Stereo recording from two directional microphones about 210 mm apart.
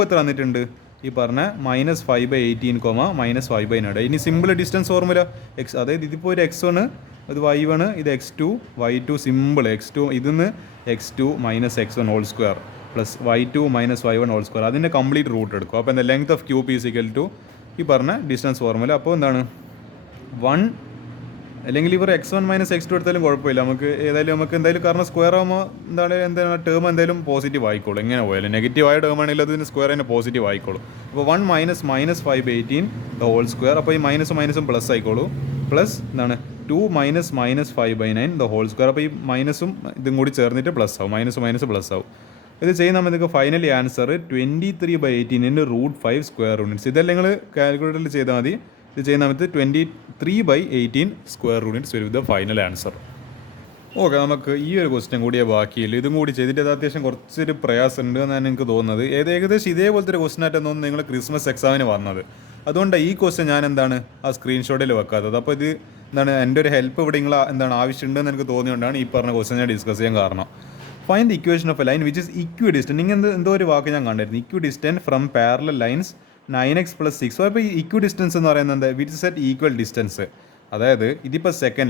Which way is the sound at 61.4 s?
50° left (ahead or behind).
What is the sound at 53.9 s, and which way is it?
Speech, 55° left (ahead or behind).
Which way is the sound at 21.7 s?
50° left (ahead or behind).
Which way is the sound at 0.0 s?
50° left (ahead or behind).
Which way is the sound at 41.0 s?
55° left (ahead or behind).